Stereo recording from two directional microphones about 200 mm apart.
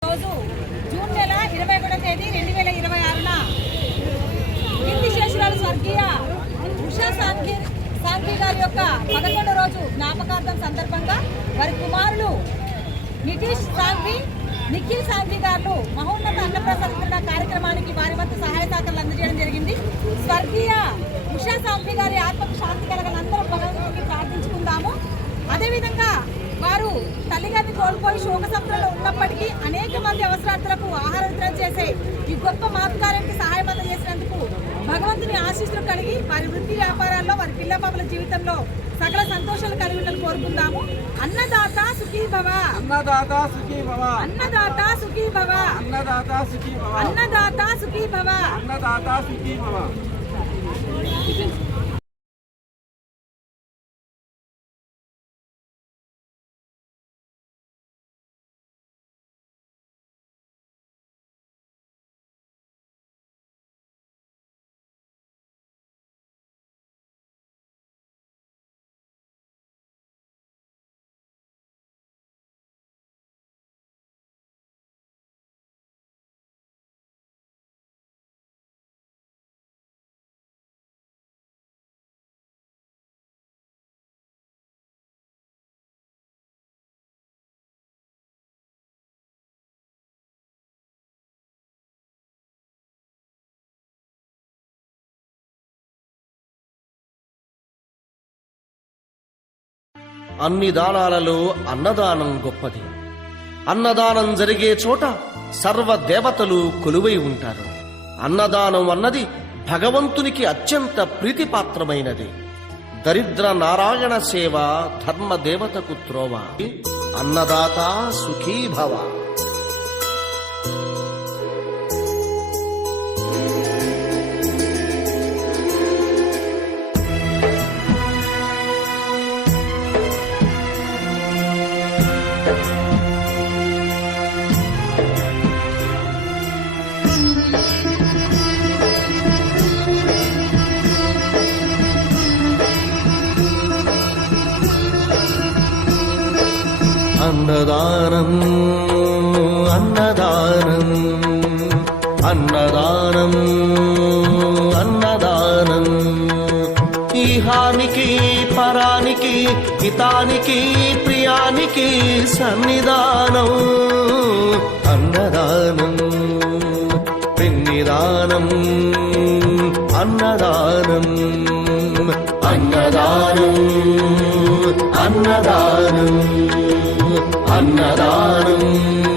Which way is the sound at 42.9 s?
5° left (ahead or behind).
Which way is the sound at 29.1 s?
30° left (ahead or behind).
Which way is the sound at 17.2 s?
30° left (ahead or behind).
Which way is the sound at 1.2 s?
30° left (ahead or behind).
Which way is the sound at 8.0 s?
25° left (ahead or behind).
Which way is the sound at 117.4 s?
Centre (ahead or behind).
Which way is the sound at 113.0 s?
Centre (ahead or behind).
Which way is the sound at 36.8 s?
35° left (ahead or behind).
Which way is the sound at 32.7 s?
30° left (ahead or behind).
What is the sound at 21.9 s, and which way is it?
Speech, 30° left (ahead or behind).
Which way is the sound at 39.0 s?
35° left (ahead or behind).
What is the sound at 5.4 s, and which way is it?
Vehicle, 25° left (ahead or behind).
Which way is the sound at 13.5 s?
30° left (ahead or behind).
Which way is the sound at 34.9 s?
30° left (ahead or behind).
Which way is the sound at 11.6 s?
30° left (ahead or behind).